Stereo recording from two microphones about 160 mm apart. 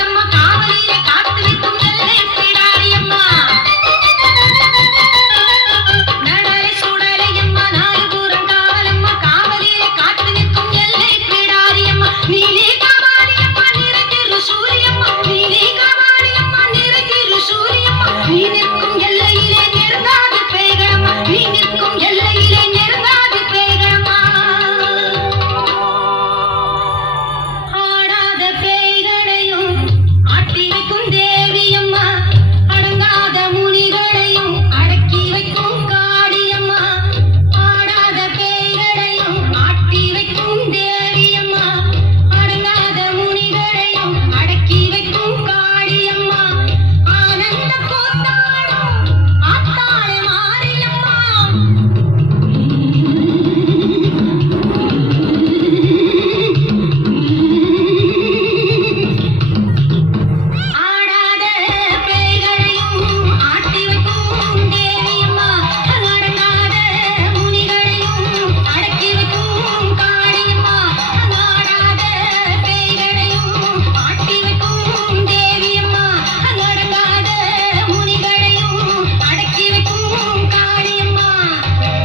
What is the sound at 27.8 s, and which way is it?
Music, 30° right (ahead or behind).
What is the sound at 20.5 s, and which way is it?
Music, 20° right (ahead or behind).